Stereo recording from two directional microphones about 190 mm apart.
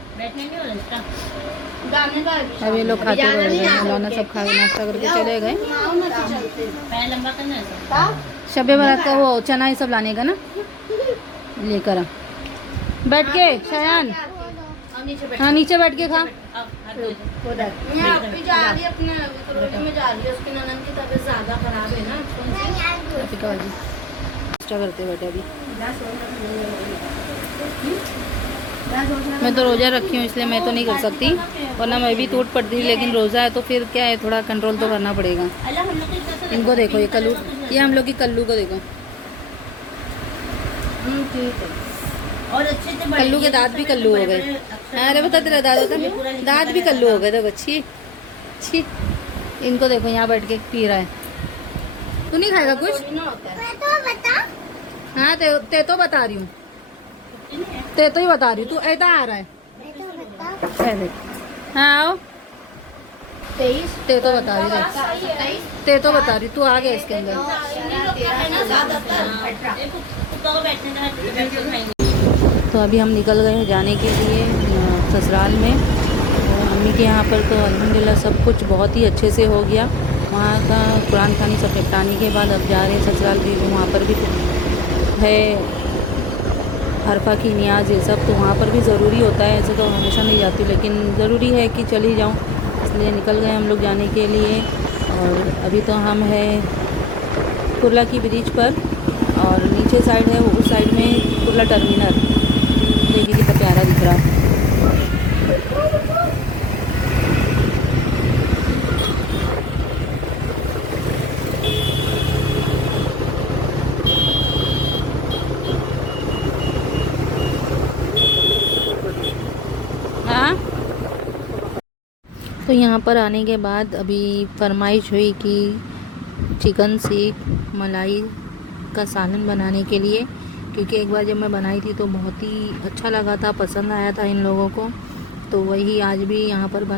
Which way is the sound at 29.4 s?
Centre (ahead or behind).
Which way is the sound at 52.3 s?
55° left (ahead or behind).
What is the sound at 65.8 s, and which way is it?
A woman's voice, 40° left (ahead or behind).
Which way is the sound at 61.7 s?
20° right (ahead or behind).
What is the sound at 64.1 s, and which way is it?
A woman's voice, 40° left (ahead or behind).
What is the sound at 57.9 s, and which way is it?
A woman's voice, 20° left (ahead or behind).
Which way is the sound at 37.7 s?
55° left (ahead or behind).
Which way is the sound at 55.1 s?
45° left (ahead or behind).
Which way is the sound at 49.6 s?
30° left (ahead or behind).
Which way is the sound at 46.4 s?
45° left (ahead or behind).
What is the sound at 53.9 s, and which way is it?
A child's voice, centre (ahead or behind).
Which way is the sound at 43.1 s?
50° left (ahead or behind).